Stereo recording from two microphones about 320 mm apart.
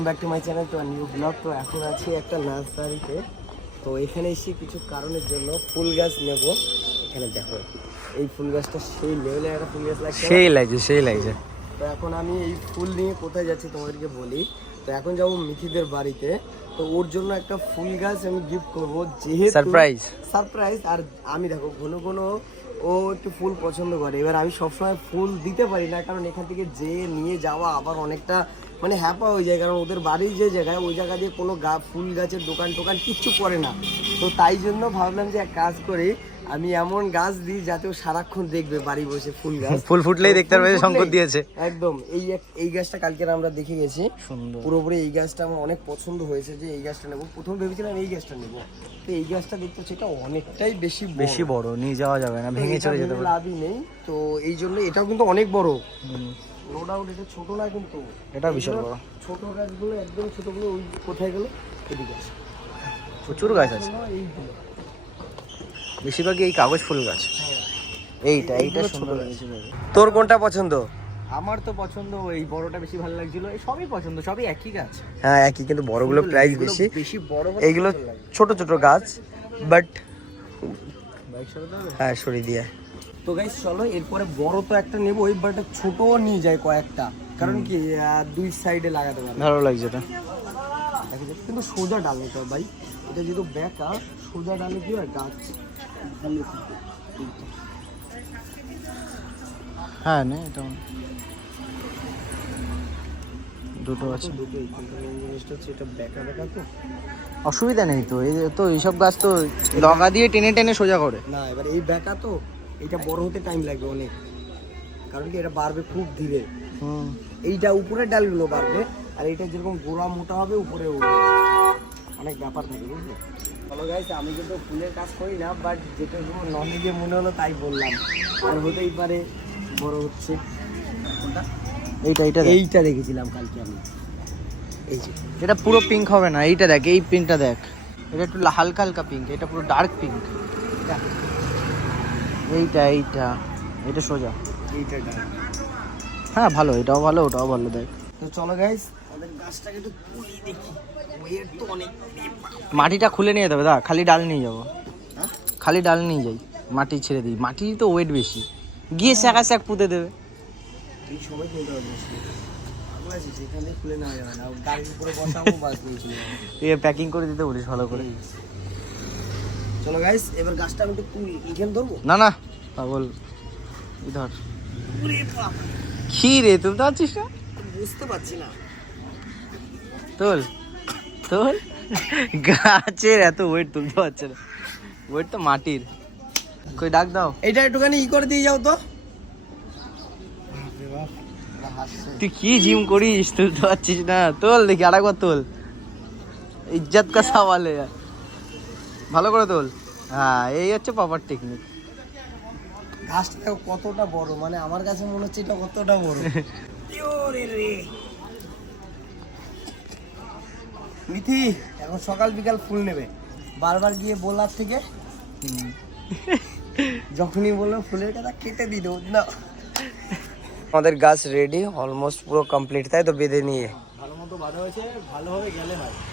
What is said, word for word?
Back to my channel, তো new blog. তো এখন আছি একটা নার্সারিতে। তো এখানে এসে কিছু কারণের জন্য ফুল গাছ নেব। এখানে দেখো এই ফুল গাছটা সেই লেভেলে একটা ফুল গাছ লাগছে, সেই লাগছে সেই লাগছে তো এখন আমি এই ফুল নিয়ে কোথায় যাচ্ছি তোমাদেরকে বলি। তো এখন যাবো মিথিদের বাড়িতে। তো ওর জন্য একটা ফুল গাছ আমি গিফট করবো, যেহেতু সারপ্রাইজ সারপ্রাইজ আর আমি দেখো ঘন ঘন ও একটু ফুল পছন্দ করে। এবার আমি সবসময় ফুল দিতে পারি না, কারণ এখান থেকে যে নিয়ে যাওয়া আবার অনেকটা মানে হ্যাপা হয়ে যায়, কারণ ওদের বাড়ির যে জায়গায় ওই জায়গা দিয়ে কোনো গা ফুল গাছের দোকান টোকান কিচ্ছু করে না। তো তাই জন্য ভাবলাম যে এক কাজ করি, আমি এমন গাছ দিই যাতে ও সারাক্ষণ দেখবে বাড়ি বসে ফুল গাছ, ফুল ফুটলেই দেখতে পারবে। সংকট দিয়েছে একদম। এই এই গাছটা কালকে আমরা দেখে গেছি, সুন্দর পুরোপুরি। এই গাছটা আমার অনেক পছন্দ হয়েছে, যে এই গাছটা নেবো। প্রথম ভেবেছিলাম এই গাছটা নেবো, তো এই গাছটা দেখতে সেটা অনেকটাই বেশি বেশি বড়, নিয়ে যাওয়া যাবে না, ভেঙে চলে যেতে পারে, লাভই নেই। তো এই জন্য এটাও কিন্তু অনেক বড়, নো ডাউট এটা ছোট না, কিন্তু এটা বিশাল বড়। ছোট গাছগুলো একদম ছোটগুলো ওই কোথায় গেল, এদিকে আছে প্রচুর গাছ আছে, এইগুলো বেশিরভাগই এই কাগজ ফুল গাছ। এইটা এইটা সুন্দর লাগছে। তোর কোনটা পছন্দ? আমার তো পছন্দ এই বড়টা বেশি ভালো লাগছিল। এই সবই পছন্দ, সবই একই গাছ। হ্যাঁ একই, কিন্তু বড়গুলো প্রাইস বেশি বেশি বড়, এইগুলো ছোট ছোট গাছ। বাট হ্যাঁ সরি দিয়ে। তো গাইস চলো এরপরে বড় তো একটা নেবো, ওই বাট ছোট নিয়ে যায় কয়েকটা, কারণ কি দুই সাইডে লাগাতে পারবে, ভালো লাগছে এটা। কিন্তু সোজা ডাল নিতে হবে ভাই, এটা যেহেতু বেঁকা, সোজা ডালে কি হয় গাছ ভালো থাকে। হ্যাঁ না এটা দুটো আছে, দুটো। জিনিসটা হচ্ছে এটা বেঁকা বেঁকা, তো অসুবিধা নেই তো। এই তো এইসব গাছ তো লগা দিয়ে টেনে টেনে সোজা করে না। এবার এই বেঁকা তো এটা বড় হতে টাইম লাগবে অনেক, কারণ কি এটা বাড়বে খুব ধীরে। হুম এইটা উপরের ডালগুলো বাড়বে, আর এটা যেরকম গোড়া মোটা হবে উপরে অনেক ব্যাপার থাকে, বুঝলে? ভালো গাইস, আমি কিন্তু ফুলের কাজ করি না, বাট যেটা নর্মালি মনে হলো তাই বললাম। আর হতেই পারে বড় হচ্ছে। এইটা এইটা এইটা দেখেছিলাম কালকে আমি, এই যে এটা পুরো পিঙ্ক হবে না। এইটা দেখ, এই পিঙ্কটা দেখ, এটা একটু হালকা হালকা পিঙ্ক, এটা পুরো ডার্ক পিঙ্ক। এইটা এইটা এটা সোজা, এইটা ডার্ক। হ্যাঁ ভালো, এটাও ভালো ওটাও ভালো। দেখ তো চলো গাইস আমাদের গাছটাকে একটু তুলি দেখি। ওয়েট তো অনেক, মাটিটা খুলে নিয়ে যেতে হবে। দা খালি ডাল নিয়ে যাবো, খালি ডাল নিয়ে যাই, মাটি ছেড়ে দিই। মাটি তো ওয়েট বেশি, গিয়ে শাখা শাক পুঁতে দেবে। এই সময় খুলতে হবে, যেখানে খুলে নেওয়া যাবে না, গাড়ির উপরে বসাবো বাস নিয়েছিল। তুই প্যাকিং করে দিতে বলিস ভালো করে। চলো গাইস এবার গাছটা আমি একটু তুলি। এখানে ধরবো না? না পাগল, ধর। কি রে তুই তো আছিস না, বুঝতে পারছি না। তোল তোল, গাছের এত ওয়েট তুলতে পারছে না, ওয়েট তো মাটির। কই ডাক দাও, এটা একটুখানি ই করে দিয়ে যাও তো। তুই কি জিম করিস, তুলতে পারছিস না? তোল দেখি আরেকবার তোল, ইজ্জত কা সওয়াল है। ভালো করে তোল। হ্যাঁ এই হচ্ছে প্রপার টেকনিক। গাছটা কতটা বড়, মানে আমার কাছে মনে হচ্ছে এটা কতটা বড়। মিথি এখন সকাল বিকাল ফুল নেবে, বারবার গিয়ে বলার থেকে যখনই বললো ফুলের কথা কেটে দিই দেবো না। আমাদের গাছ রেডি, অলমোস্ট পুরো কমপ্লিট, তাই তো বেঁধে নিয়ে ভালো মতো বাঁধা হয়েছে, ভালোভাবে গেলে হয়।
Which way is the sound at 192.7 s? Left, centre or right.
Centre.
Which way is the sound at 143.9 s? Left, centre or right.
Right.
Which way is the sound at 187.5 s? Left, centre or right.
Centre.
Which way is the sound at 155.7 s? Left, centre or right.
Centre.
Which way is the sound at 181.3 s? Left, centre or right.
Centre.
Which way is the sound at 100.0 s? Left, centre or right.
Centre.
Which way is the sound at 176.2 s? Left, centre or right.
Centre.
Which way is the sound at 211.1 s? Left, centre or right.
Centre.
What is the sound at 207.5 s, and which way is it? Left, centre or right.
A man's voice, right.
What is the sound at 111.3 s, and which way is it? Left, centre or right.
A man's voice, right.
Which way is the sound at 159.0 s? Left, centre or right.
Centre.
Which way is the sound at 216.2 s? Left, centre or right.
Centre.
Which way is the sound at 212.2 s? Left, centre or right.
Right.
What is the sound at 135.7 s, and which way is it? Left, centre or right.
Speech, centre.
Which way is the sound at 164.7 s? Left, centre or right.
Centre.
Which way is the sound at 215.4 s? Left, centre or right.
Right.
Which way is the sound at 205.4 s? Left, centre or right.
Centre.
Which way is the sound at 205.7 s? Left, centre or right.
Right.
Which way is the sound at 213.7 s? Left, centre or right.
Centre.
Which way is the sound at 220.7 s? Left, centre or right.
Centre.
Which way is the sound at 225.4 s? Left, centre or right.
Left.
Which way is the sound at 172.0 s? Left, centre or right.
Centre.